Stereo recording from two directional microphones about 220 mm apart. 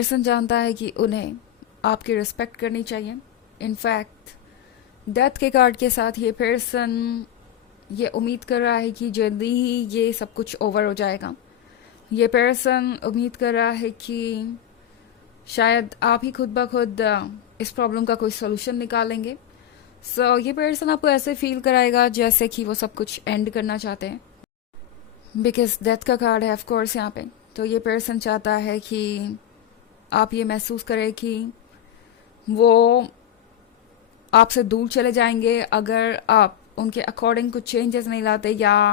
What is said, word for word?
Person जानता है कि उन्हें आपकी रिस्पेक्ट करनी चाहिए। इनफैक्ट डेथ के कार्ड के साथ ये पर्सन ये उम्मीद कर रहा है कि जल्दी ही ये सब कुछ ओवर हो जाएगा। ये पर्सन उम्मीद कर रहा है कि शायद आप ही खुद ब खुद इस प्रॉब्लम का कोई सोल्यूशन निकालेंगे। सो so, ये पर्सन आपको ऐसे फील कराएगा जैसे कि वो सब कुछ एंड करना चाहते हैं, बिकॉज डेथ का कार्ड है ऑफ कोर्स यहाँ पे। तो ये पर्सन चाहता है कि आप ये महसूस करें कि वो आपसे दूर चले जाएंगे अगर आप उनके अकॉर्डिंग कुछ चेंजेस नहीं लाते या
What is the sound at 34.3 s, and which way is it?
Speech, 50° left (ahead or behind).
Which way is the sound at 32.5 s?
50° left (ahead or behind).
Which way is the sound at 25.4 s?
50° left (ahead or behind).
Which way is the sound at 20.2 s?
50° left (ahead or behind).